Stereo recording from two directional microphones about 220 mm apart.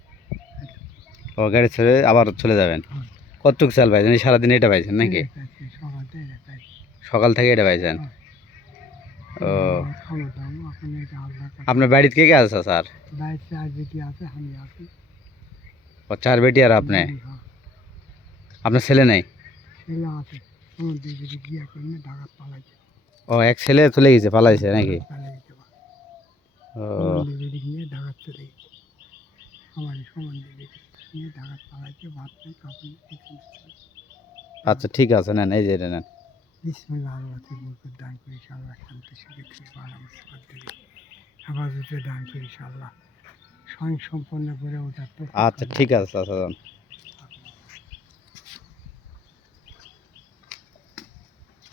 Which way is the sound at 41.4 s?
5° left (ahead or behind).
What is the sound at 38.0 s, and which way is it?
Speech, 5° left (ahead or behind).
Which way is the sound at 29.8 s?
20° left (ahead or behind).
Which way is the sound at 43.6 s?
5° left (ahead or behind).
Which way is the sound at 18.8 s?
Centre (ahead or behind).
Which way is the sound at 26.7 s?
10° left (ahead or behind).